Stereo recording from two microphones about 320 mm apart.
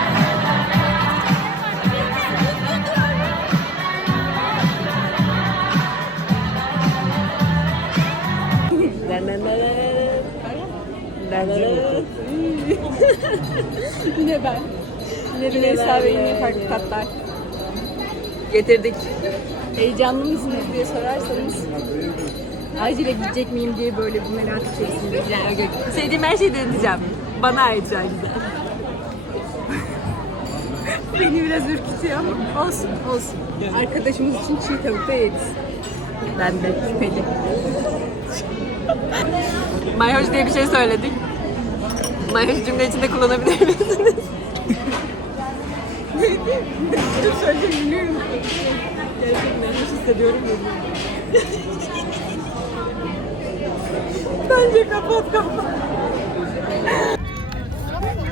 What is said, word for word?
Yine ben. Yine Rümeysa ve yine farklı tatlar. Getirdik. Heyecanlı mısınız diye sorarsanız acile gidecek miyim diye böyle bir merak içerisindeyiz. Yani okay. Sevdiğim her şeyi deneyeceğim. Bana ait şu an güzel. Beni biraz ürkütüyor ama olsun olsun. Arkadaşımız için çiğ tavuk da yeriz. Ben de şüpheli. Mayhoş diye bir şey söyledik. Mayhoş cümle içinde kullanabilir misiniz? Neydi? Ne söyleyeyim biliyorum. Gerçekten mayhoş hissediyorum. Bence kapat kapat.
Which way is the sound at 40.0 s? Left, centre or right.
Centre.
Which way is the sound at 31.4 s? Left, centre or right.
Centre.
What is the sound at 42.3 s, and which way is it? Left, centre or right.
A woman's voice, centre.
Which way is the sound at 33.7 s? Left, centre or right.
Right.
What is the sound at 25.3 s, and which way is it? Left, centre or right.
Speech, centre.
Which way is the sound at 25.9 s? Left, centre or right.
Centre.